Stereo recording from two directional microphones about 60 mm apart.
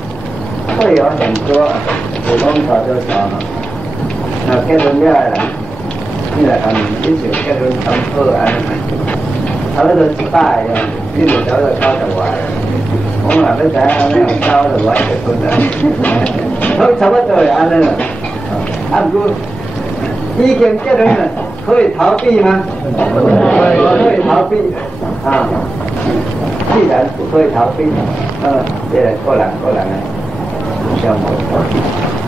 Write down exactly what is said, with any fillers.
会有很多普通潮州潮哈，那结婚了的人，你来讲，以前结婚咁好安尼，差不多一百个，你就走到九十外。我若要知安尼用九十外结婚啦，好差不多係安尼啦。啊，不過已經結婚了，可以逃避嗎？可以逃避啊！既然不可以逃避，那麼別來個人個人嘅相互。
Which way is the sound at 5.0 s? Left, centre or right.
Centre.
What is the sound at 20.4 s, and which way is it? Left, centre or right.
A man's voice, centre.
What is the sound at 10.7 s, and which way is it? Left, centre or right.
Speech, left.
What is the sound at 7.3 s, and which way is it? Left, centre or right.
Speech, centre.